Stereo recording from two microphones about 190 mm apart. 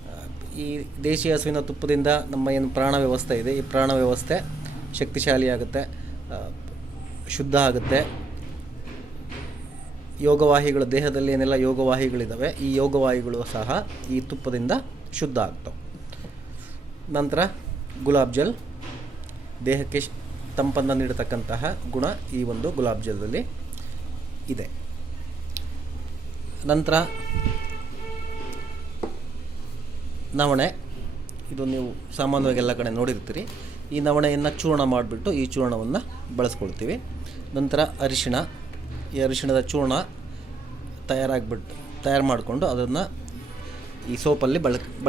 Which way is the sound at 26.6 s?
5° right (ahead or behind).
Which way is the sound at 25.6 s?
15° right (ahead or behind).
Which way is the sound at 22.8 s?
10° right (ahead or behind).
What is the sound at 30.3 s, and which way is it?
A man's voice, 10° right (ahead or behind).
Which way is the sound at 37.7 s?
Centre (ahead or behind).